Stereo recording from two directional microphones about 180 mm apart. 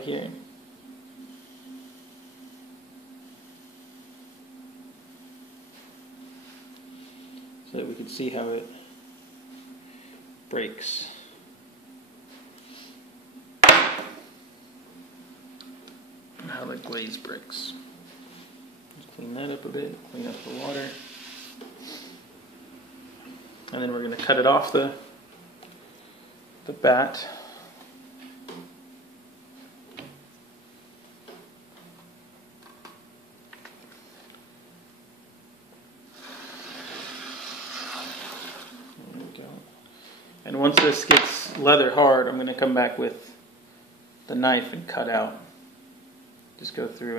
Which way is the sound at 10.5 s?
40° left (ahead or behind).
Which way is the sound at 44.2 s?
20° left (ahead or behind).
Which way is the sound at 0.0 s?
30° left (ahead or behind).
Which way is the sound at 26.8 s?
20° left (ahead or behind).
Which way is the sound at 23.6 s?
25° left (ahead or behind).